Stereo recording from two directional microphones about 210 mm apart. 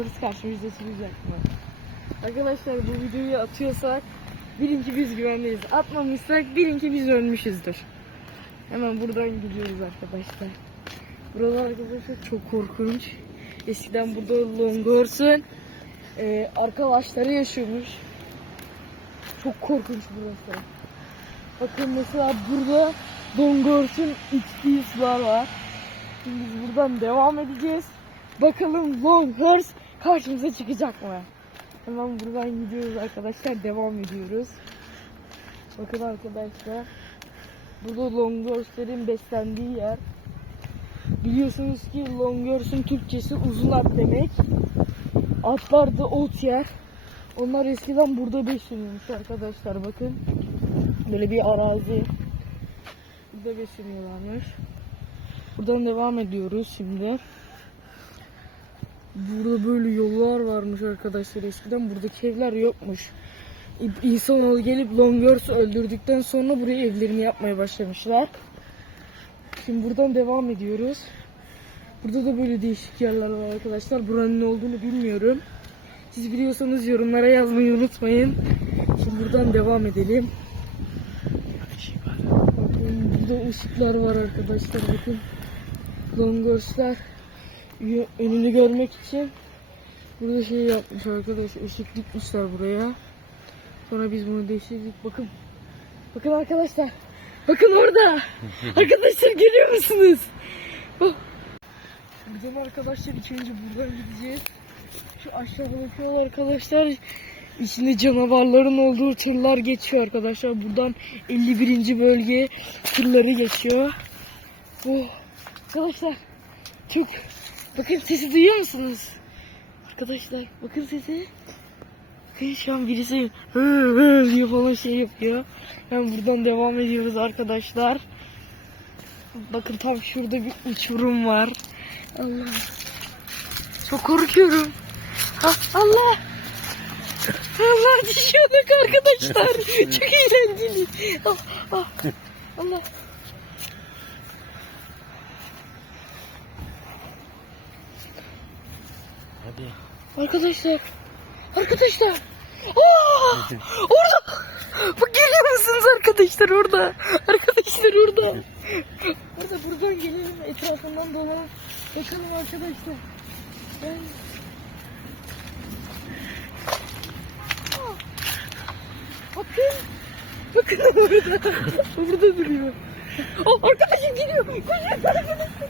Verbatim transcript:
Kaç müjdesi güzel mi? Arkadaşlar bu videoyu atıyorsak bilin ki biz güvendeyiz. Atmamışsak bilin ki biz ölmüşüzdür. Hemen buradan gidiyoruz arkadaşlar. Buralar arkadaşlar çok korkunç. Eskiden burada Longhorse'un e, arkadaşları yaşıyormuş. Çok korkunç burası. Bakın mesela burada Longhorse'un içtiği sular var. Şimdi biz buradan devam edeceğiz. Bakalım Longhorse karşımıza çıkacak mı? Hemen buradan gidiyoruz arkadaşlar. Devam ediyoruz. Bakın arkadaşlar. Burada Longhorse'lerin beslendiği yer. Biliyorsunuz ki Longhorse'un Türkçesi uzun at demek. Atlar da ot yer. Onlar eskiden burada besleniyormuş arkadaşlar, bakın. Böyle bir arazi. Burada besleniyorlarmış. Buradan devam ediyoruz şimdi. Burada böyle yollar varmış arkadaşlar. Eskiden buradaki evler yokmuş. İnsanoğlu gelip Longhorse'u öldürdükten sonra buraya evlerini yapmaya başlamışlar. Şimdi buradan devam ediyoruz. Burada da böyle değişik yerler var arkadaşlar. Buranın ne olduğunu bilmiyorum. Siz biliyorsanız yorumlara yazmayı unutmayın. Şimdi buradan devam edelim. Bakın burada ışıklar var arkadaşlar. Bakın Longhorse'lar önünü görmek için burada şey yapmış arkadaşlar. Işık dikmişler buraya. Sonra biz bunu değiştirdik. Bakın. Bakın arkadaşlar. Bakın orada. Arkadaşlar görüyor musunuz? Bak. Bizim arkadaşlar ilk önce buradan gideceğiz. Şu aşağıdaki yol arkadaşlar, içinde canavarların olduğu tırlar geçiyor arkadaşlar. Buradan elli birinci bölge tırları geçiyor. Oh. Arkadaşlar çok, bakın sesi duyuyor musunuz? Arkadaşlar bakın sesi. Bakın şu an birisi hı hı diye falan şey yapıyor. Yani buradan devam ediyoruz arkadaşlar. Bakın tam şurada bir uçurum var. Allah. Çok korkuyorum. Ha, Allah. Allah düşüyorduk arkadaşlar. Çok eğlenceli. Ah, ah. Allah. Hadi. Arkadaşlar. Arkadaşlar. Oh! Orada. Bak görüyor musunuz arkadaşlar orada? Arkadaşlar orada. Orada buradan gelelim, etrafından dolanalım. Bakalım arkadaşlar. Ben... Oh. Bakın. Bakın orada. Burada duruyor. Oh, arkadaşım geliyor. Koşuyor arkadaşlar.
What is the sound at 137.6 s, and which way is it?
Speech, 35° left (ahead or behind).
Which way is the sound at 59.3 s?
50° right (ahead or behind).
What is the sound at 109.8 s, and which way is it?
Speech, 45° left (ahead or behind).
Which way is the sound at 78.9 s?
55° right (ahead or behind).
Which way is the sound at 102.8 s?
60° left (ahead or behind).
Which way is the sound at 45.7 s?
25° right (ahead or behind).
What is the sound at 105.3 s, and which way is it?
Speech, 55° left (ahead or behind).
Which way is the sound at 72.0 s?
50° right (ahead or behind).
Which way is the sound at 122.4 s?
40° left (ahead or behind).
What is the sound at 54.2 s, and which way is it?
Speech, 45° right (ahead or behind).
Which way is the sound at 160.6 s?
50° left (ahead or behind).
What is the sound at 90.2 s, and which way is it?
Speech, 40° right (ahead or behind).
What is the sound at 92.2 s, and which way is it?
Speech, 55° right (ahead or behind).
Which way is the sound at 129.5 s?
35° left (ahead or behind).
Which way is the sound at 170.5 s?
45° right (ahead or behind).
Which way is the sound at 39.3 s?
15° right (ahead or behind).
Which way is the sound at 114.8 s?
45° left (ahead or behind).